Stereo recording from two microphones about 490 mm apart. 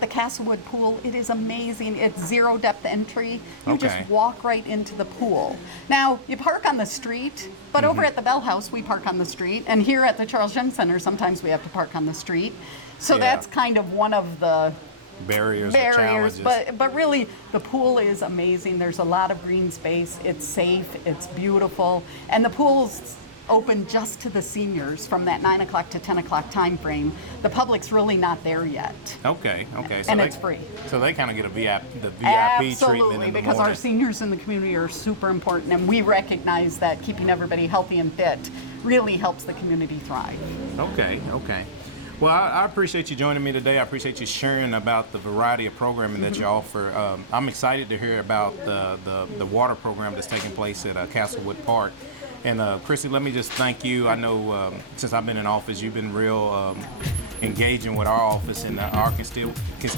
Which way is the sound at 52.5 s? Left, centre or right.
Right.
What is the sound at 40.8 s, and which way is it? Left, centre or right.
Speech, right.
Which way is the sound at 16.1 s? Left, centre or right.
Left.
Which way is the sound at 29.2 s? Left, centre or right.
Right.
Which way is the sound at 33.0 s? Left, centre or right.
Left.